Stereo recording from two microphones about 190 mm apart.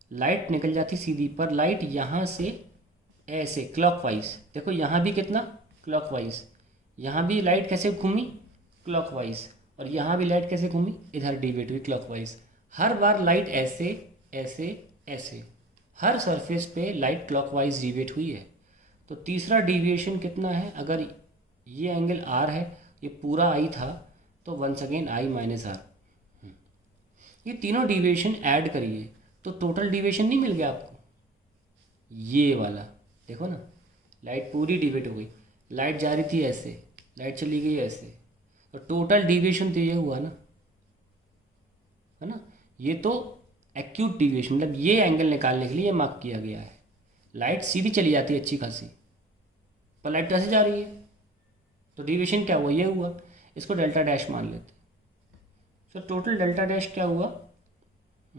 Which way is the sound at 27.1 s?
40° right (ahead or behind).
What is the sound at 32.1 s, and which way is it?
Speech, 40° right (ahead or behind).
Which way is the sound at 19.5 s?
40° right (ahead or behind).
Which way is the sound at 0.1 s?
40° right (ahead or behind).